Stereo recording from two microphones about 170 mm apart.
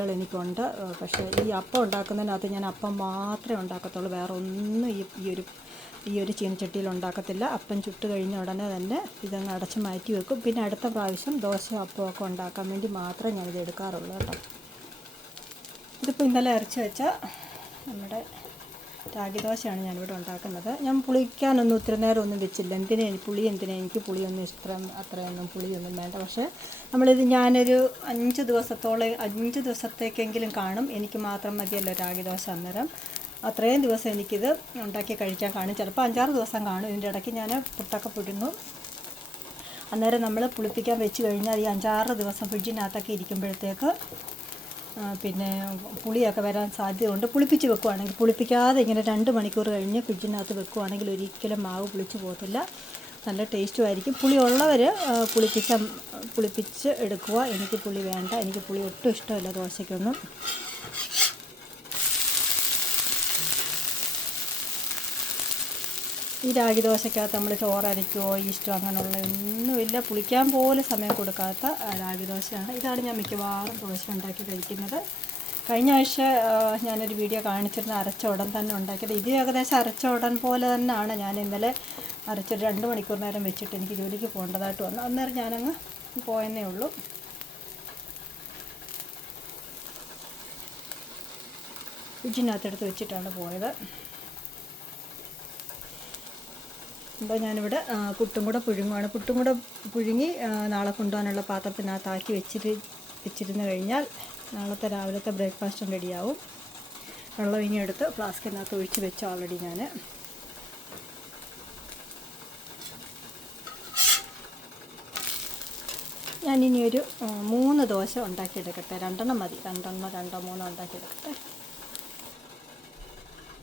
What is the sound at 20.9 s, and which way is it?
Speech, centre (ahead or behind).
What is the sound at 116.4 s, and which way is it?
Speech, centre (ahead or behind).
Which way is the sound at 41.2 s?
Centre (ahead or behind).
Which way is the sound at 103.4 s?
5° left (ahead or behind).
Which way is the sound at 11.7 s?
20° right (ahead or behind).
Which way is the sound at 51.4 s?
Centre (ahead or behind).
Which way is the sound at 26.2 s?
20° right (ahead or behind).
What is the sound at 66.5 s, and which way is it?
Speech, centre (ahead or behind).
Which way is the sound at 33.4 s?
5° left (ahead or behind).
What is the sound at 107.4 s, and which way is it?
Speech, 5° right (ahead or behind).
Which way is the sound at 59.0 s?
5° right (ahead or behind).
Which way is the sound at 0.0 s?
15° right (ahead or behind).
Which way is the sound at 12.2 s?
10° right (ahead or behind).